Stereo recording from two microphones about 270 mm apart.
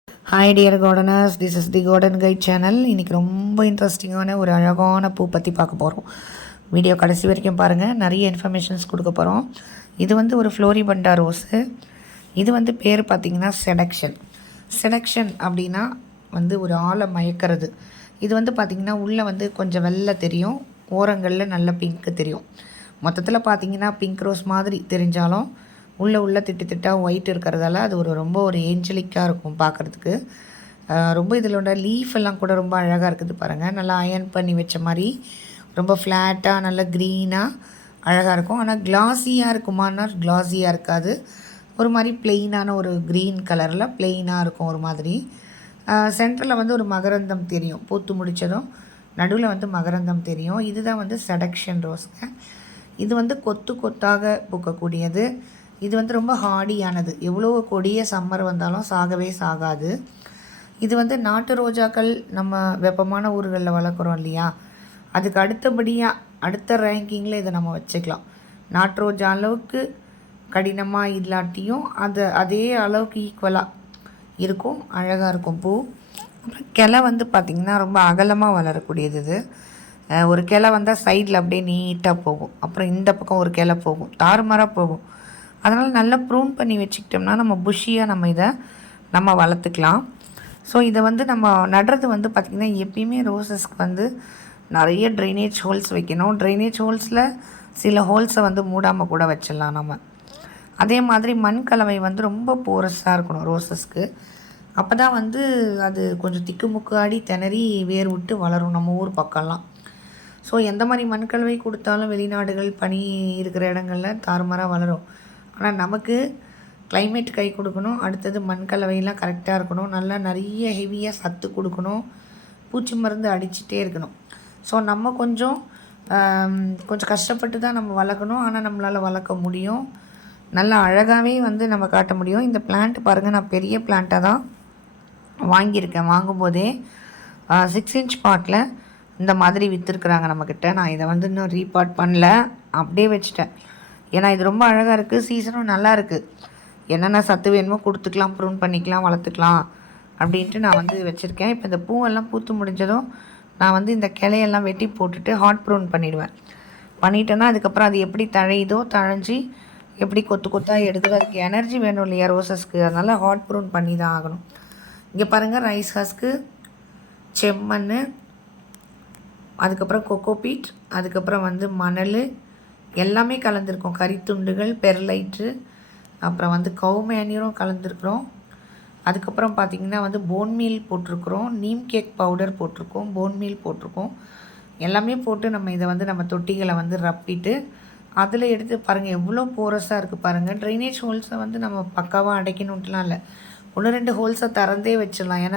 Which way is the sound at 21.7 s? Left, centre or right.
Centre.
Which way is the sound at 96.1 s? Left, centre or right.
Left.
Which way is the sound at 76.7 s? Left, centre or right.
Left.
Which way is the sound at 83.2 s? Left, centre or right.
Left.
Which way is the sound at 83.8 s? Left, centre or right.
Left.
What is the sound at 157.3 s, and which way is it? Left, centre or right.
A woman's voice, left.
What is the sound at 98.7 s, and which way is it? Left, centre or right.
A woman's voice, left.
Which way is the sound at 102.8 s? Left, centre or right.
Centre.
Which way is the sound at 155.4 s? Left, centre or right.
Left.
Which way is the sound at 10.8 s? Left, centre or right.
Left.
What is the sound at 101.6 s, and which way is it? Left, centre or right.
A woman's voice, left.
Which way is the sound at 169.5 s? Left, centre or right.
Centre.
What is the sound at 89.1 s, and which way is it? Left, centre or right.
Speech, left.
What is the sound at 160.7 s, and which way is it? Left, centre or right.
Speech, centre.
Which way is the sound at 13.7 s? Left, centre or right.
Centre.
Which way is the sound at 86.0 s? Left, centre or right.
Left.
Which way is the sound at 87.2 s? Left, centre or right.
Left.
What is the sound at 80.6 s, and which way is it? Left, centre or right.
A man's voice, left.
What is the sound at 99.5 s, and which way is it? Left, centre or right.
Speech, left.